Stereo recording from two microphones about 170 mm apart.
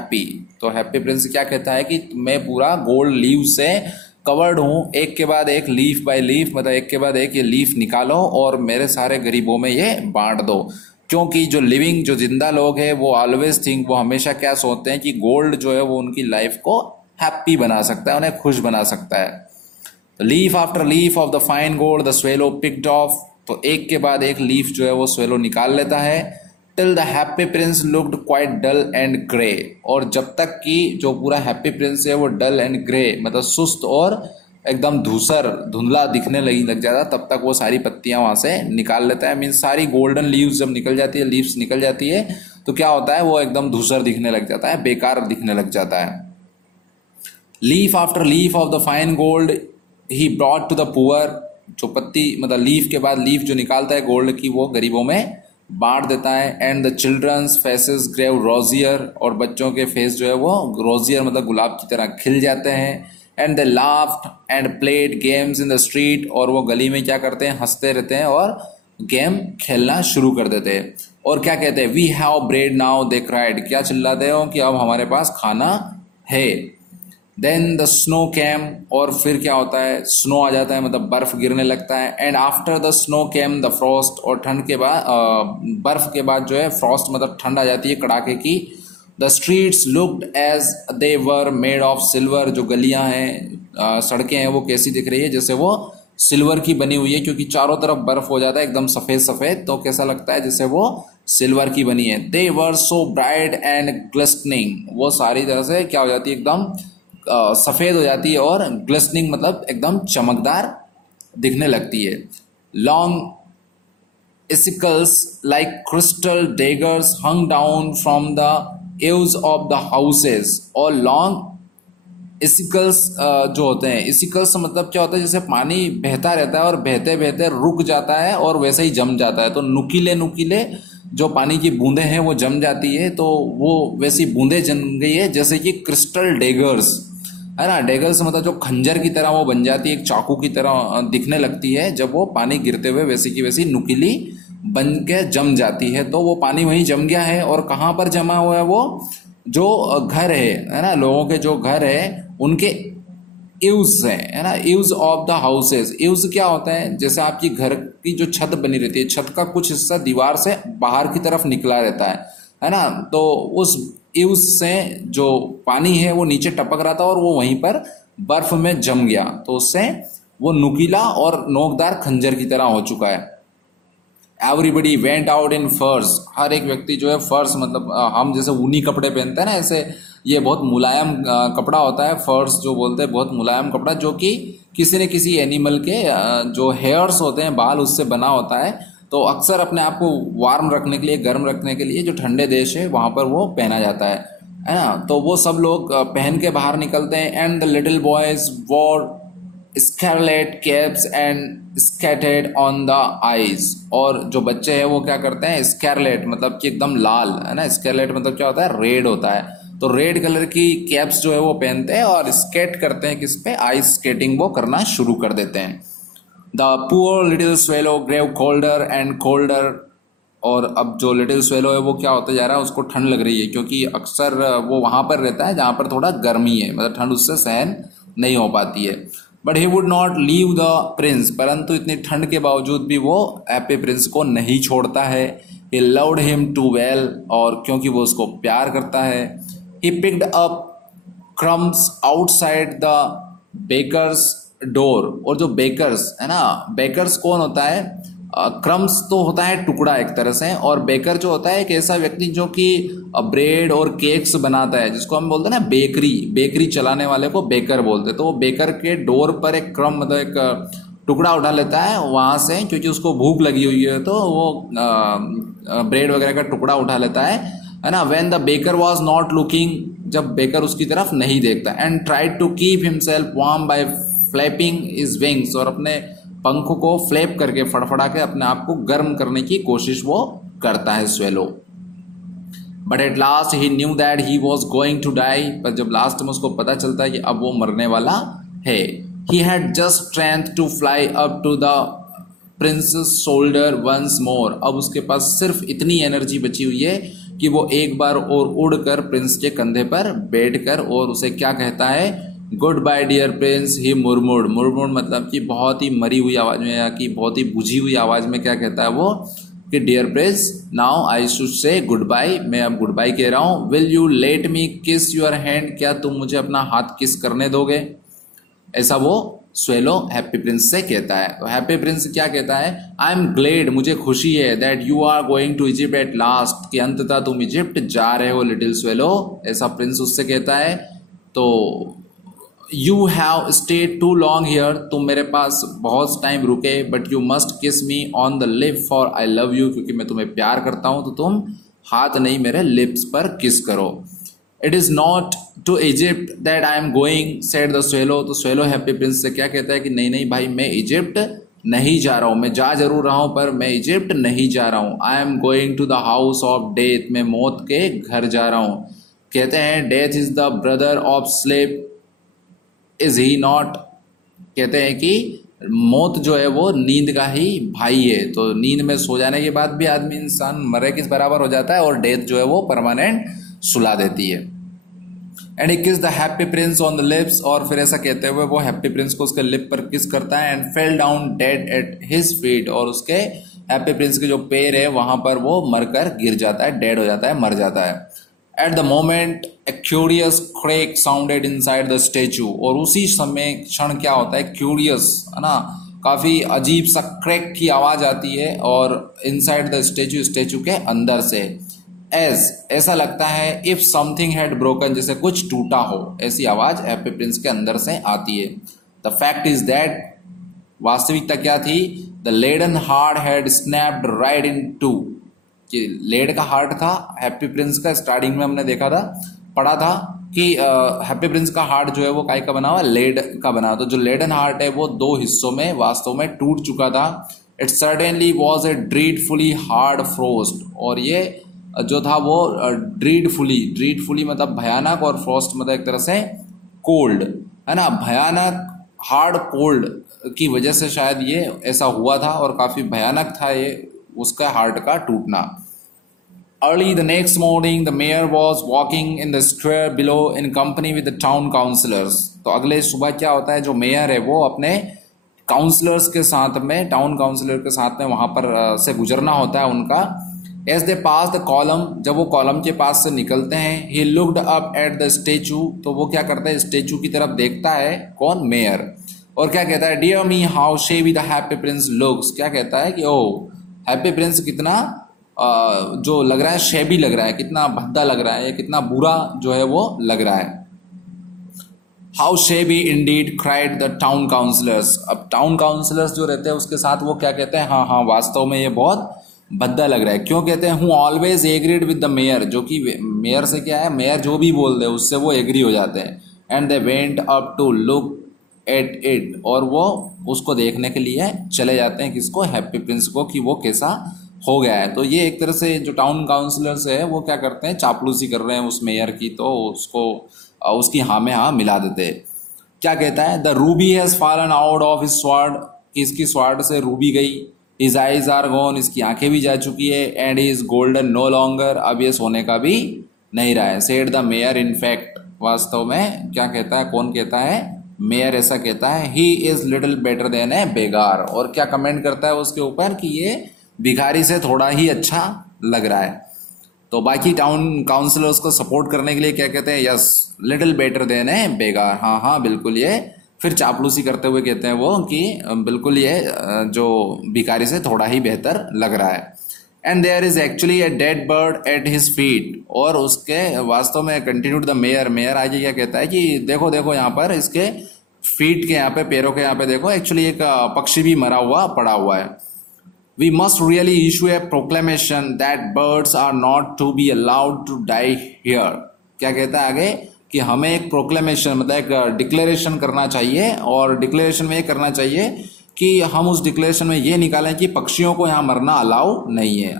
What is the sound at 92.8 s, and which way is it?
A man's voice, 45° left (ahead or behind).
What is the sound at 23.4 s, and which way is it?
A man's voice, 50° left (ahead or behind).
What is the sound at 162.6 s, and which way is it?
A man's voice, 40° left (ahead or behind).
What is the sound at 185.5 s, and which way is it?
Speech, 35° left (ahead or behind).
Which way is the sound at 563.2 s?
55° left (ahead or behind).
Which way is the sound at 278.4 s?
35° left (ahead or behind).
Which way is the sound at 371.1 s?
50° left (ahead or behind).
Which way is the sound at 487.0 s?
40° left (ahead or behind).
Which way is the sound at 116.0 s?
45° left (ahead or behind).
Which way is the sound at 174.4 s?
40° left (ahead or behind).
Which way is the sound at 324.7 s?
40° left (ahead or behind).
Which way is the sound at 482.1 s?
45° left (ahead or behind).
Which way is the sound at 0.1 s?
45° left (ahead or behind).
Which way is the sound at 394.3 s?
40° left (ahead or behind).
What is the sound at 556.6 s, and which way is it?
A man's voice, 50° left (ahead or behind).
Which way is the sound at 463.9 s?
40° left (ahead or behind).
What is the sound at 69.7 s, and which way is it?
Speech, 45° left (ahead or behind).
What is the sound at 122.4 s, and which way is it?
Speech, 40° left (ahead or behind).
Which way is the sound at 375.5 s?
50° left (ahead or behind).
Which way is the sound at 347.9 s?
40° left (ahead or behind).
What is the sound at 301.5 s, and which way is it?
Speech, 40° left (ahead or behind).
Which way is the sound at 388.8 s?
30° left (ahead or behind).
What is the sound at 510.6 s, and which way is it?
A man's voice, 40° left (ahead or behind).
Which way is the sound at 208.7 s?
40° left (ahead or behind).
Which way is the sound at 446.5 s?
55° left (ahead or behind).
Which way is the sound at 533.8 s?
50° left (ahead or behind).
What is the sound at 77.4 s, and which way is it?
Speech, 45° left (ahead or behind).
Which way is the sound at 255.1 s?
35° left (ahead or behind).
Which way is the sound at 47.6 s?
50° left (ahead or behind).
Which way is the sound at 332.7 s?
40° left (ahead or behind).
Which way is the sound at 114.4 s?
45° left (ahead or behind).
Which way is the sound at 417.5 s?
40° left (ahead or behind).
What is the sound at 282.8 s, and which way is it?
A man's voice, 40° left (ahead or behind).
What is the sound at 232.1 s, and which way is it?
Speech, 40° left (ahead or behind).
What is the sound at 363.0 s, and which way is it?
Speech, 40° left (ahead or behind).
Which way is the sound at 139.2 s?
40° left (ahead or behind).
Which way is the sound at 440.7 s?
35° left (ahead or behind).